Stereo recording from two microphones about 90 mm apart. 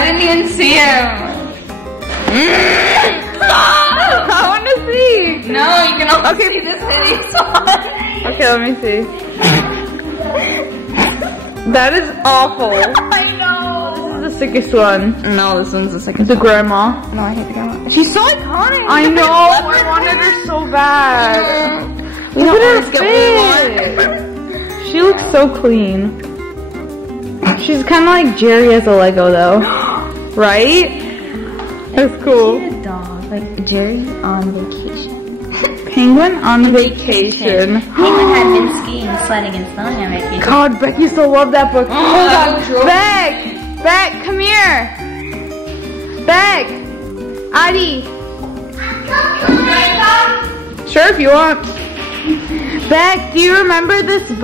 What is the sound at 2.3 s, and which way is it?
Music, 20° left (ahead or behind).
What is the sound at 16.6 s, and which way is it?
A woman's voice, 30° right (ahead or behind).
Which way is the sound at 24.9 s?
25° right (ahead or behind).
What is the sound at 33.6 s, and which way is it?
Speech, 30° left (ahead or behind).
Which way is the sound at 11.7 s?
20° left (ahead or behind).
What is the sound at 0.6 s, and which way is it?
A woman's voice, 10° left (ahead or behind).